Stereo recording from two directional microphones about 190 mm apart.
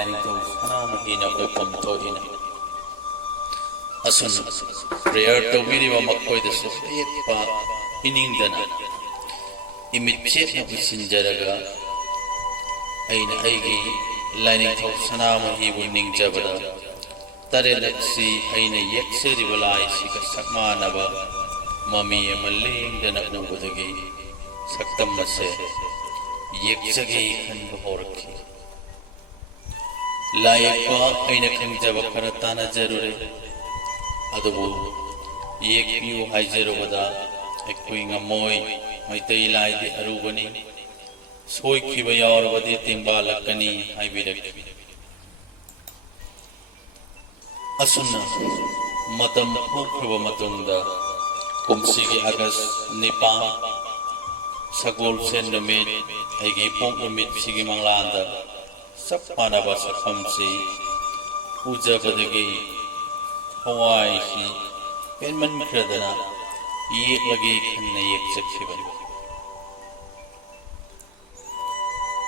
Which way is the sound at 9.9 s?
50° right (ahead or behind).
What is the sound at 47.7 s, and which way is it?
A man's voice, 50° right (ahead or behind).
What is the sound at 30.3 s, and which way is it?
Speech, 50° right (ahead or behind).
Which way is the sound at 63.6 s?
50° right (ahead or behind).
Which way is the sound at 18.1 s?
55° right (ahead or behind).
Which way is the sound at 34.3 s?
50° right (ahead or behind).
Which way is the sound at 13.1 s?
55° right (ahead or behind).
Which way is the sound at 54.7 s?
50° right (ahead or behind).